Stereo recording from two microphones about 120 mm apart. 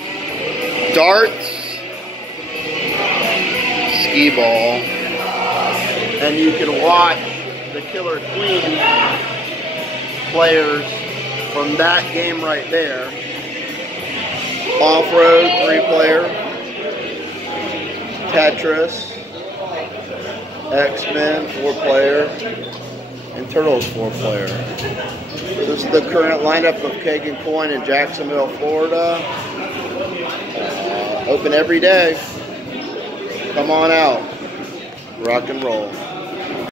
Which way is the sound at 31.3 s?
30° right (ahead or behind).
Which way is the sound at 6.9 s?
10° right (ahead or behind).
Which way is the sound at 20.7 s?
25° right (ahead or behind).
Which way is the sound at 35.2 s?
25° right (ahead or behind).